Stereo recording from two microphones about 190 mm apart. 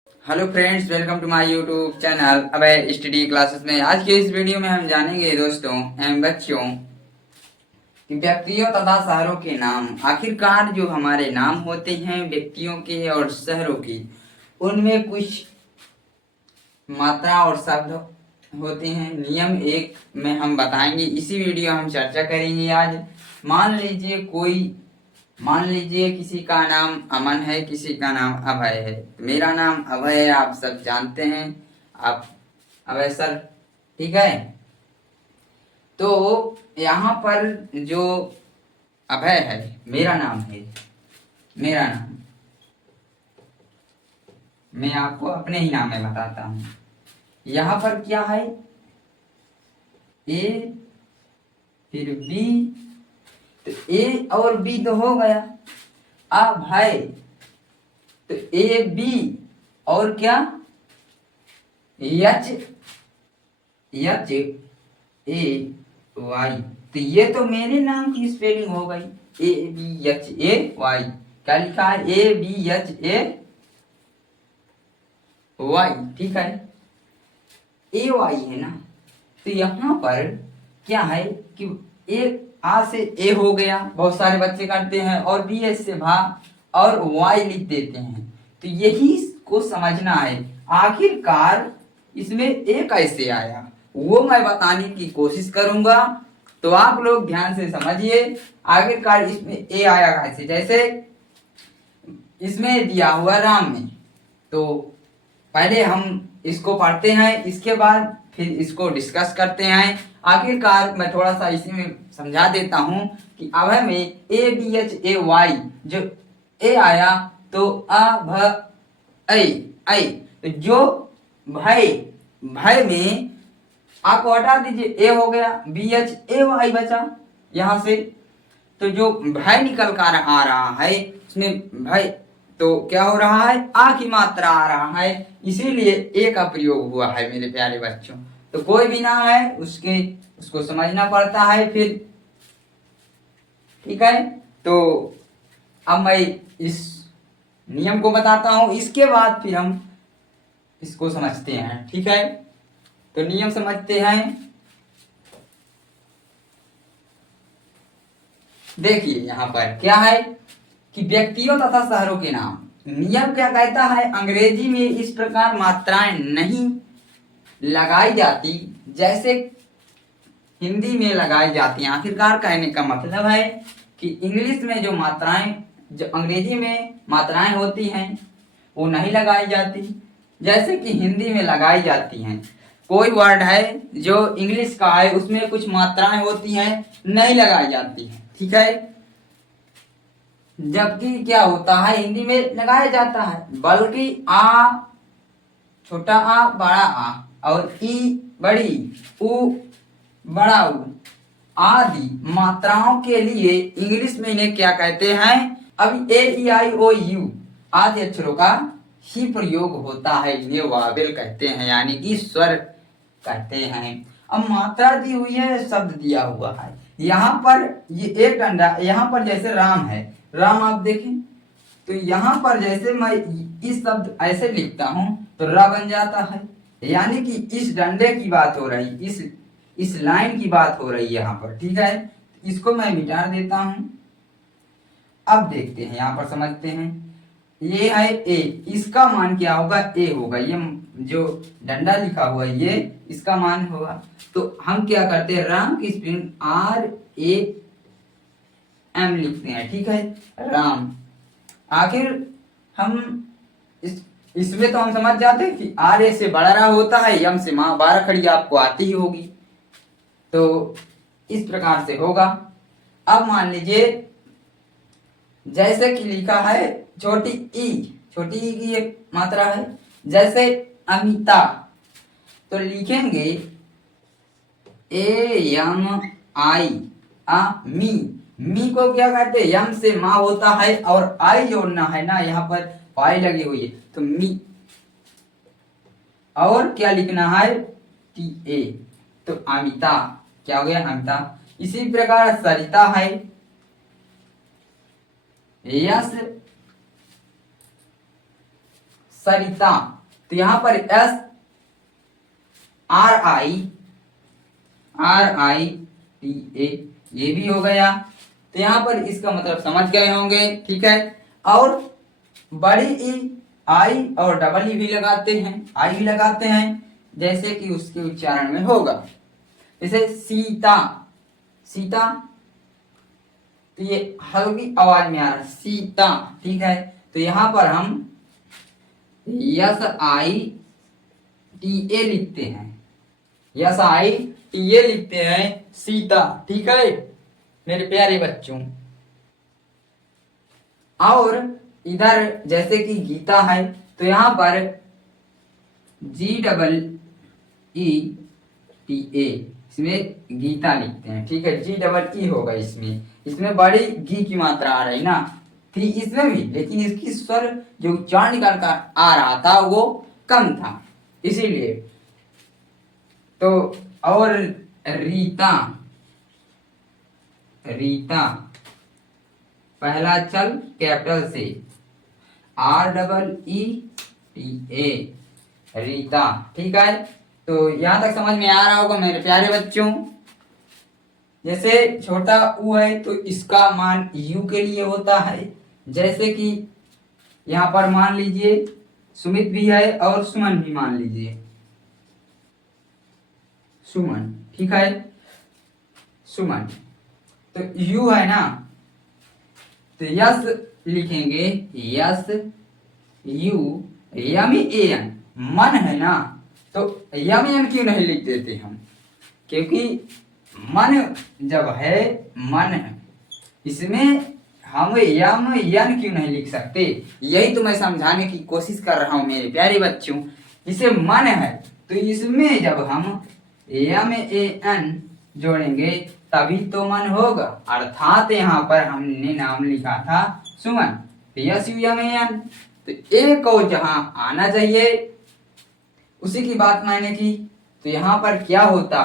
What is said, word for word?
Hello friends, welcome to my YouTube channel Abhay study classes में। आज के इस वीडियो में हम जानेंगे दोस्तों एवं बच्चों कि व्यक्तियों तथा शहरों के नाम। आखिरकार जो हमारे नाम होते हैं व्यक्तियों के और शहरों के, उनमें कुछ मात्रा और शब्द होते हैं। नियम एक में हम बताएंगे, इसी वीडियो हम चर्चा करेंगे आज। मान लीजिए कोई मान लीजिए किसी का नाम अमन है, किसी का नाम अभय है। मेरा नाम अभय है, आप सब जानते हैं, आप अभय सर, ठीक है। तो यहाँ पर जो अभय है मेरा नाम है, मेरा नाम मैं आपको अपने ही नाम में बताता हूँ। यहाँ पर क्या है, ए फिर बी, तो ए और बी तो हो गया। अब है तो ए बी और क्या, एच एच ए वाई, तो ये तो मेरे नाम की स्पेलिंग हो गई, A B H A Y. क्या लिखा है, A B H A Y, ठीक है। ए वाई है ना, तो यहाँ पर क्या है कि एक आ से ए हो गया, बहुत सारे बच्चे करते हैं, और बी एस से भा और वाई लिख देते हैं। तो यही को समझना है आखिरकार इसमें ए कैसे आया, वो मैं बताने की कोशिश करूंगा। तो आप लोग ध्यान से समझिए आखिरकार इसमें ए आया कैसे। जैसे इसमें दिया हुआ राम में, तो पहले हम इसको पढ़ते हैं, इसके बाद फिर इसको डिस्कस करते हैं। आखिरकार मैं थोड़ा सा इसी में समझा देता हूं कि अभय में A B H A Y जो ए आया तो अभय ऐ, तो जो भय भय में आपको हटा दीजिए, ए हो गया, बी एच ए वाई बचा यहां से। तो जो भय निकल कर आ रहा है उसमें भय, तो क्या हो रहा है, आ की मात्रा आ रहा है, इसीलिए ए का प्रयोग हुआ है मेरे प्यारे बच्चों। तो कोई भी ना है उसके उसको समझना पड़ता है फिर, ठीक है। तो अब मैं इस नियम को बताता हूं, इसके बाद फिर हम इसको समझते हैं, ठीक है। तो नियम समझते हैं। देखिए यहां पर क्या है कि व्यक्तियों तथा शहरों के नाम। नियम क्या कहता है, अंग्रेजी में इस प्रकार मात्राएं नहीं लगाई जाती जैसे हिंदी में लगाई जाती हैं। आखिरकार कहने का मतलब है कि इंग्लिश में जो मात्राएं, जो अंग्रेजी में मात्राएं होती हैं वो नहीं लगाई जाती जैसे कि हिंदी में लगाई जाती हैं। कोई वर्ड है जो इंग्लिश का है उसमें कुछ मात्राएं होती हैं नहीं लगाई जाती हैं, ठीक है। जबकि क्या होता है हिंदी में लगाया जाता है, बल्कि आ छोटा आ बड़ा आ और ई बड़ी उ बड़ा उ आदि मात्राओं के लिए इंग्लिश में इन्हें क्या कहते हैं। अब ए ई आई ओ यू आदि अक्षरों का ही प्रयोग होता है, इन्हें वावेल कहते हैं, यानी कि स्वर कहते हैं। अब मात्रा दी हुई है, शब्द दिया हुआ है, यहाँ पर ये एक डंडा, यहाँ पर जैसे राम है, राम आप देखें तो यहाँ पर जैसे मैं इस शब्द ऐसे लिखता हूं तो रा बन जाता है, यानी कि इस डंडे की बात हो रही, इस इस लाइन की बात हो रही है यहाँ पर, ठीक है। इसको मैं मिटा देता हूं, अब देखते हैं, यहाँ पर समझते हैं। ये है ए, इसका मान क्या होगा, ए होगा। ये जो डंडा लिखा हुआ है ये इसका मान होगा। तो हम क्या करते हैं, राम की स्पेलिंग आर ए एम लिखते हैं, ठीक है, राम। आखिर हम इस इसमें तो हम समझ जाते हैं कि आर ए से बड़ा होता है, एम से माँ बारह खड़ी आपको आती ही होगी, तो इस प्रकार से होगा। अब मान लीजिए जैसे कि लिखा है छोटी ई, छोटी ई की एक मात्रा है, जैसे अमिता, तो लिखेंगे ए एम आई आ मी। मी को क्या कहते हैं, यम से माँ होता है और आई जोड़ना है ना, यहाँ पर पाई लगी हुई है तो मी, और क्या लिखना है टी ए, तो अमिता क्या हो गया, अमिता। इसी प्रकार सरिता है, यस सरिता, तो यहां पर S R I R I T A ये भी हो गया। तो यहां पर इसका मतलब समझ गए होंगे, ठीक है। और बड़ी ई आई और डबल ई भी लगाते हैं, आई भी लगाते हैं, जैसे कि उसके उच्चारण में होगा, जैसे सीता, सीता, तो ये हल्की आवाज में आ रहा है सीता, ठीक है। तो यहां पर हम यस आई टी ए लिखते हैं, यस आई टी ए लिखते हैं सीता, ठीक है मेरे प्यारे बच्चों। और इधर जैसे कि गीता है, तो यहां पर जी डबल ई टी ए, इसमें गीता लिखते हैं, ठीक है, जी डबल ई होगा इसमें, इसमें बड़ी गी की मात्रा आ रही ना थी इसमें भी, लेकिन इसकी स्वर जो उच्चारण निकाल कर आ रहा था वो कम था, इसीलिए। तो और रीता, रीता पहला अक्षर कैपिटल से are double E T A, Rita, ठीक है। तो यहां तक समझ में आ रहा होगा मेरे प्यारे बच्चों। जैसे छोटा ऊ है तो इसका मान यू के लिए होता है, जैसे कि यहाँ पर मान लीजिए सुमित भी है और सुमन भी मान लीजिए, सुमन, ठीक है, सुमन, तो यू है ना, तो यस लिखेंगे यस यू, यमी एन, मन है ना, तो यम एन क्यों नहीं लिख देते हम, क्योंकि मन जब है, मन है, इसमें हम यम यन क्यों नहीं लिख सकते, यही तो मैं समझाने की कोशिश कर रहा हूं मेरे प्यारे बच्चों। इसे मन है तो इसमें जब हम यम ए एन जोड़ेंगे तभी तो मन होगा, अर्थात यहाँ पर हमने नाम लिखा था सुमन, yes you Yama A N, तो ए को जहां आना चाहिए उसी की बात मैंने की। तो यहाँ पर क्या होता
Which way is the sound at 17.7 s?
15° left (ahead or behind).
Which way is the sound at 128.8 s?
Centre (ahead or behind).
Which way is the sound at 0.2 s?
10° left (ahead or behind).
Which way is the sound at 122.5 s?
10° left (ahead or behind).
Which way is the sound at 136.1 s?
5° left (ahead or behind).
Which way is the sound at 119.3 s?
5° left (ahead or behind).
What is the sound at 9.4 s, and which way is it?
Speech, 15° left (ahead or behind).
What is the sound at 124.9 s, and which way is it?
A man's voice, centre (ahead or behind).